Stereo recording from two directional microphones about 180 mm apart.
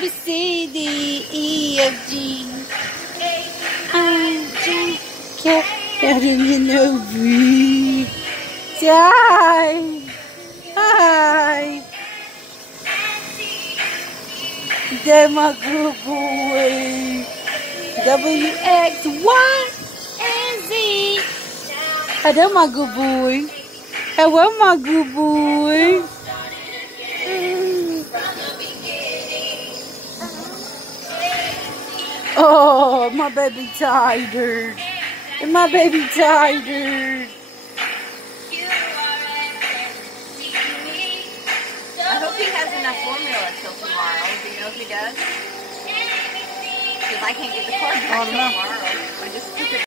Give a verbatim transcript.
B, C, D, E, F, G, I, J, K, L, M, N, O, P, I, I, Demography, W, X, Y, and Z. Hello, my good boy. Hello, my good boy. Oh, my baby tired. My baby tired. I hope he has enough formula till tomorrow. Do you know if he does? Because I can't get the cord back till tomorrow. I just took it.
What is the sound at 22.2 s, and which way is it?
Speech, 20° left (ahead or behind).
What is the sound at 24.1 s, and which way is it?
Music, 5° left (ahead or behind).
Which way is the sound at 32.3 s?
10° left (ahead or behind).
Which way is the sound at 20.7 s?
Centre (ahead or behind).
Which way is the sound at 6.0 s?
35° left (ahead or behind).